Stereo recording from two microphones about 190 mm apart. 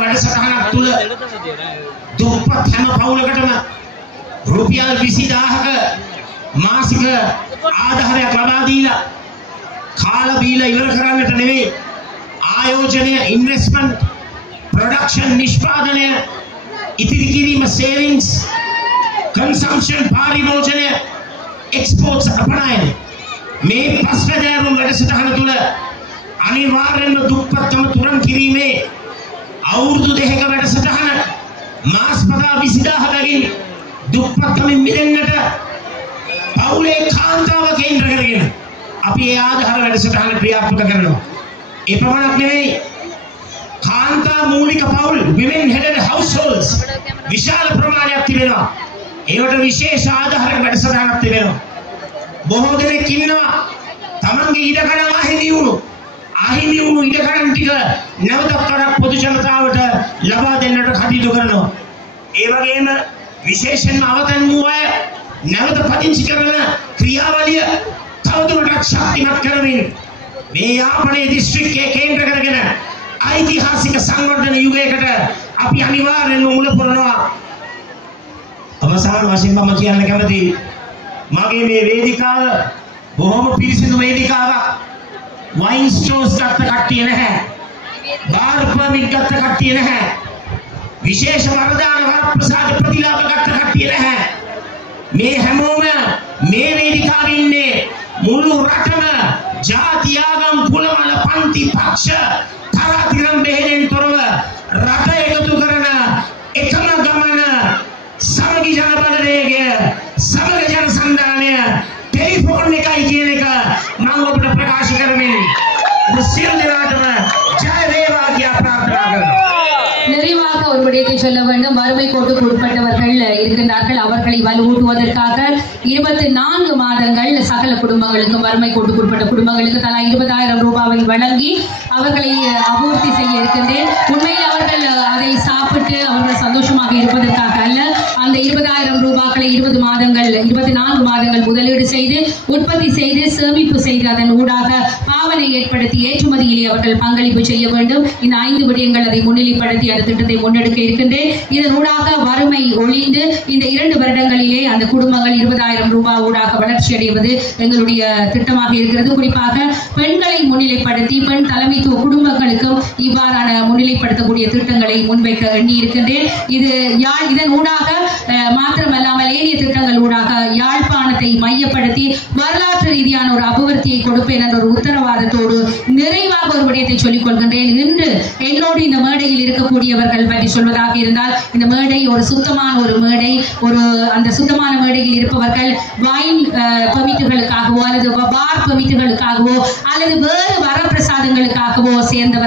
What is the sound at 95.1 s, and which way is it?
A man's voice, 55° right (ahead or behind).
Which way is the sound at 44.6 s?
50° right (ahead or behind).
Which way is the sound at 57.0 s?
50° right (ahead or behind).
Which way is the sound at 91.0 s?
55° right (ahead or behind).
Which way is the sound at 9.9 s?
50° right (ahead or behind).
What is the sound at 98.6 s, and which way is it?
A man's voice, 55° right (ahead or behind).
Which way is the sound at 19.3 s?
55° right (ahead or behind).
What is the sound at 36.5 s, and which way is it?
A man's voice, 55° right (ahead or behind).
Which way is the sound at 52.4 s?
50° right (ahead or behind).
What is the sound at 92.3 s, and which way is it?
Music, 55° right (ahead or behind).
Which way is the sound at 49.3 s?
55° right (ahead or behind).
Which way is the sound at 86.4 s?
65° right (ahead or behind).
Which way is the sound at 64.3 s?
55° right (ahead or behind).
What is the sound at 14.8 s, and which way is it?
A man's voice, 50° right (ahead or behind).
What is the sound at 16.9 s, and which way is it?
A man's voice, 50° right (ahead or behind).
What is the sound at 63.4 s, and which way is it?
A man's voice, 50° right (ahead or behind).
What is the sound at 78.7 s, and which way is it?
A man's voice, 55° right (ahead or behind).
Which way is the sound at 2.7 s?
55° right (ahead or behind).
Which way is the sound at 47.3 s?
55° right (ahead or behind).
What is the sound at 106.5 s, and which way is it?
Basketball bounce, 55° right (ahead or behind).